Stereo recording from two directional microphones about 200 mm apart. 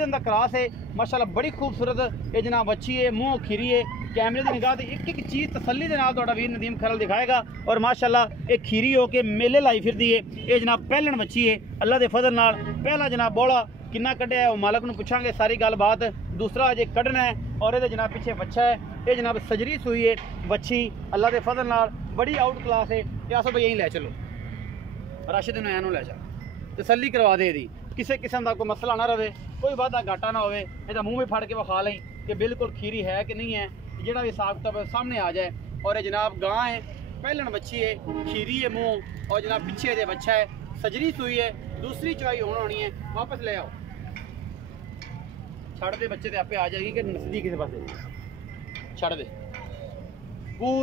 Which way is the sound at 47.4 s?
Centre (ahead or behind).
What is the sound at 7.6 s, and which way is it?
Speech, 25° left (ahead or behind).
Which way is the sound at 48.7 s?
40° left (ahead or behind).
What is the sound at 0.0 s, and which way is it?
Speech, 45° left (ahead or behind).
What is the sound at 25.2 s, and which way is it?
A man's voice, 45° right (ahead or behind).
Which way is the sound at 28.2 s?
20° left (ahead or behind).